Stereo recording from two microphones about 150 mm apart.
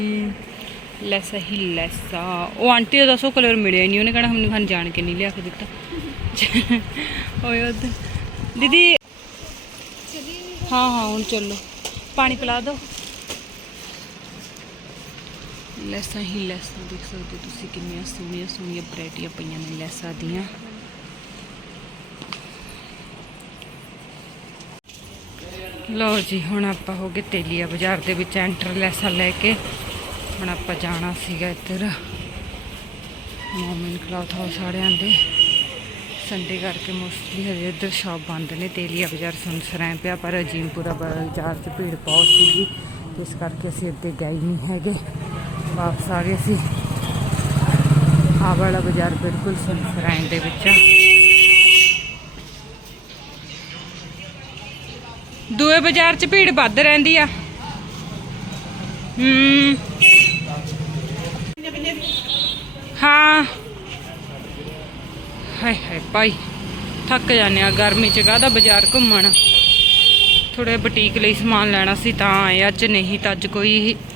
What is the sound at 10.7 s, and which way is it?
Speech, 40° left (ahead or behind).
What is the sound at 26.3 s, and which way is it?
Speech, 30° left (ahead or behind).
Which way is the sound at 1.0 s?
20° left (ahead or behind).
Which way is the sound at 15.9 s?
15° left (ahead or behind).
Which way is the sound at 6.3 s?
10° left (ahead or behind).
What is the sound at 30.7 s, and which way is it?
Speech, 15° left (ahead or behind).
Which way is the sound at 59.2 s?
5° left (ahead or behind).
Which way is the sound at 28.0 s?
25° left (ahead or behind).